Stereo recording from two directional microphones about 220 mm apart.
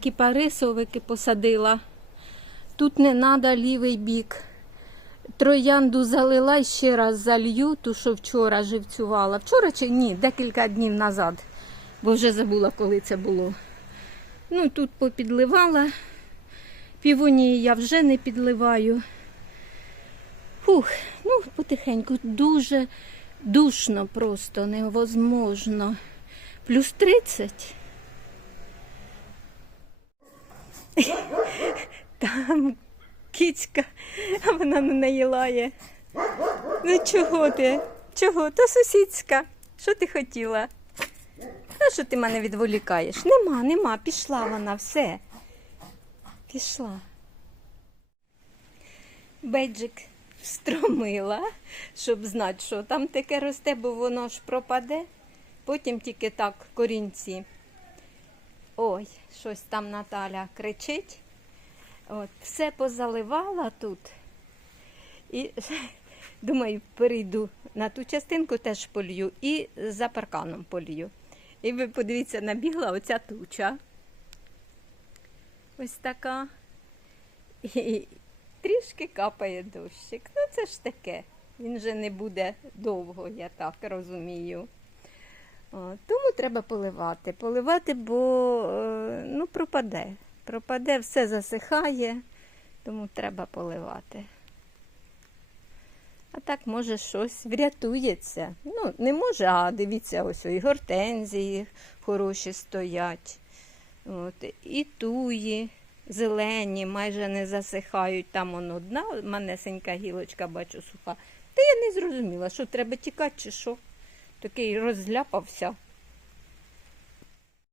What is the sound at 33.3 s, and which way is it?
A woman's voice, 5° right (ahead or behind).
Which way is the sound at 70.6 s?
Centre (ahead or behind).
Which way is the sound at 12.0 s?
30° right (ahead or behind).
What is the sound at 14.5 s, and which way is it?
Speech, 40° right (ahead or behind).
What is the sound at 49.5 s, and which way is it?
A woman's voice, 5° right (ahead or behind).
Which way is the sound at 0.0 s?
25° right (ahead or behind).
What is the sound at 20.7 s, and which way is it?
A woman's voice, 30° right (ahead or behind).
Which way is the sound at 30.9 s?
5° right (ahead or behind).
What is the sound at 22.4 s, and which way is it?
Speech, 40° right (ahead or behind).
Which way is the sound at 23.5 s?
40° right (ahead or behind).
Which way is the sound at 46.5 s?
5° right (ahead or behind).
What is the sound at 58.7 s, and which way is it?
A woman's voice, 5° right (ahead or behind).